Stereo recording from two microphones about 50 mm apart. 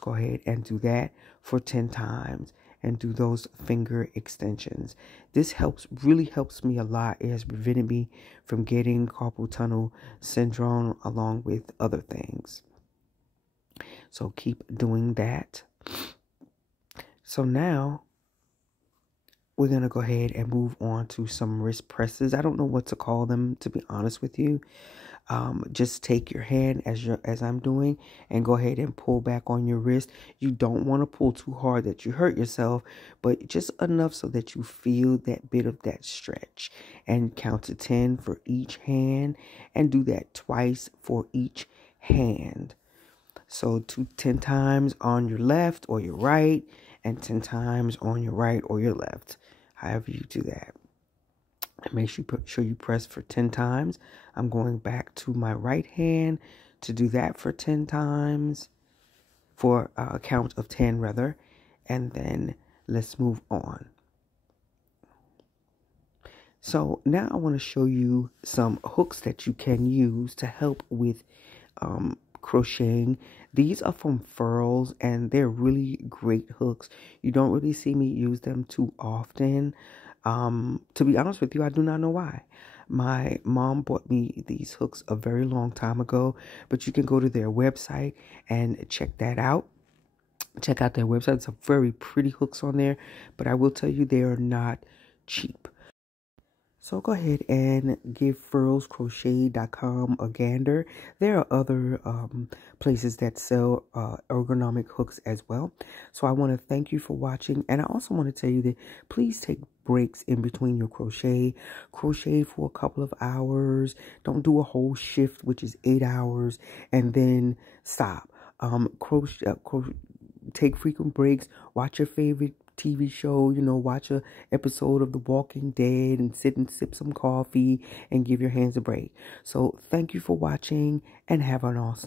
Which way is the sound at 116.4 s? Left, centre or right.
Left.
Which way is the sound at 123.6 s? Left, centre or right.
Left.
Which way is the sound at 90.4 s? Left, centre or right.
Left.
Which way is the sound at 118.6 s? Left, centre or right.
Left.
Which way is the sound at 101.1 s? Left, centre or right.
Left.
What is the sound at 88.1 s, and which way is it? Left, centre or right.
Speech, left.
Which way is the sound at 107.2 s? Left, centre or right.
Left.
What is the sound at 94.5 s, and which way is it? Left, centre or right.
Speech, left.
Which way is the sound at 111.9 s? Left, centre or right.
Left.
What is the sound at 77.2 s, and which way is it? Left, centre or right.
Speech, centre.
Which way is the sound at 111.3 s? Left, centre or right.
Left.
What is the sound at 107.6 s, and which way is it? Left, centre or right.
Speech, left.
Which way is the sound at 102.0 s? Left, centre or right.
Left.